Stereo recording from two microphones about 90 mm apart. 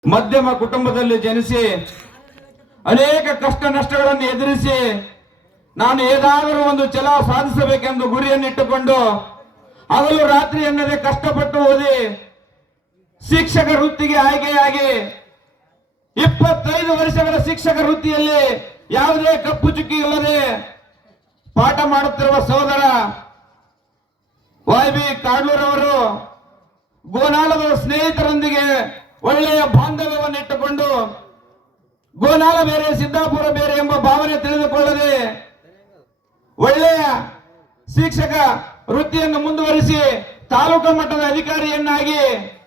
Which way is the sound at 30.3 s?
90° left.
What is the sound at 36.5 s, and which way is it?
A man's voice, 30° left (ahead or behind).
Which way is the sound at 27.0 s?
15° left (ahead or behind).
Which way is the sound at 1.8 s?
20° left (ahead or behind).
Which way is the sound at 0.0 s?
10° left (ahead or behind).